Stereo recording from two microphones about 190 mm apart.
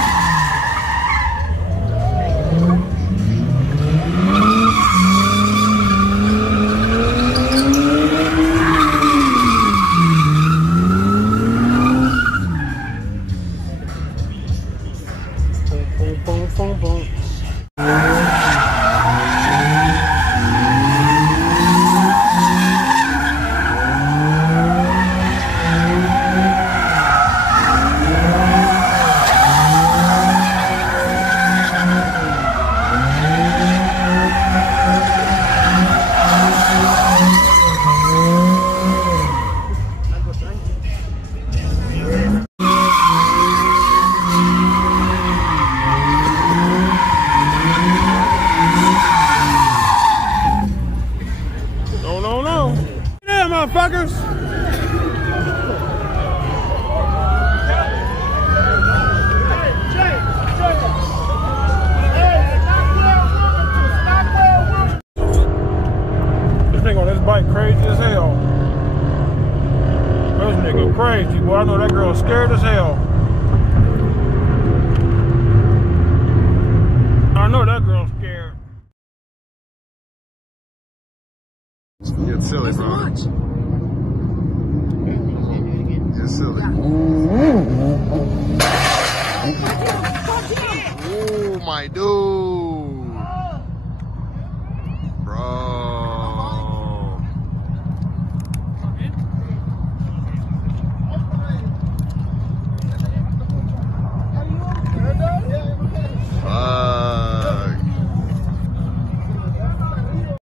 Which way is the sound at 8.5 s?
Centre (ahead or behind).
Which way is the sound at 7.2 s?
20° right (ahead or behind).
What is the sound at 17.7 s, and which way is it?
Vehicle, 10° right (ahead or behind).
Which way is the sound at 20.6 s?
15° right (ahead or behind).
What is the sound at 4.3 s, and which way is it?
Vehicle, centre (ahead or behind).